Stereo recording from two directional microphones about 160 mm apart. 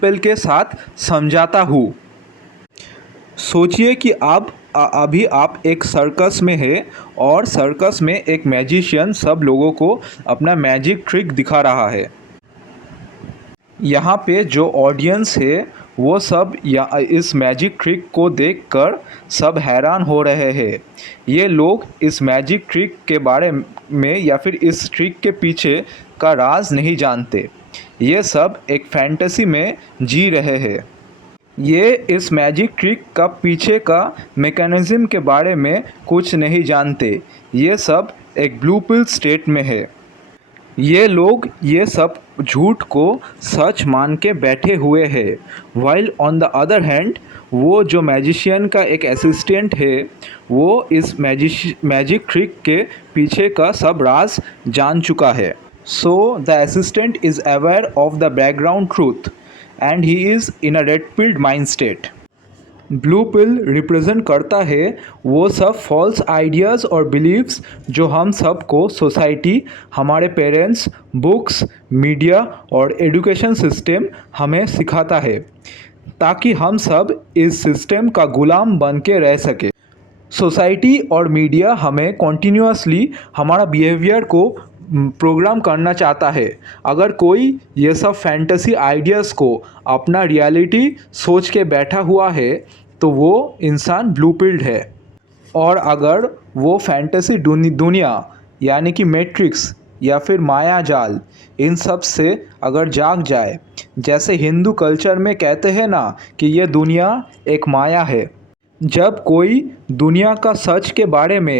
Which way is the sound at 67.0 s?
35° right (ahead or behind).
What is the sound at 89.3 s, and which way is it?
Speech, 20° right (ahead or behind).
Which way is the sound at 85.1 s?
35° right (ahead or behind).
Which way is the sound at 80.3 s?
25° right (ahead or behind).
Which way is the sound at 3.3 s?
35° right (ahead or behind).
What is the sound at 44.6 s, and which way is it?
Speech, 35° right (ahead or behind).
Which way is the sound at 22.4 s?
25° right (ahead or behind).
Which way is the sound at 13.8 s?
30° right (ahead or behind).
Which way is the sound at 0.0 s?
30° right (ahead or behind).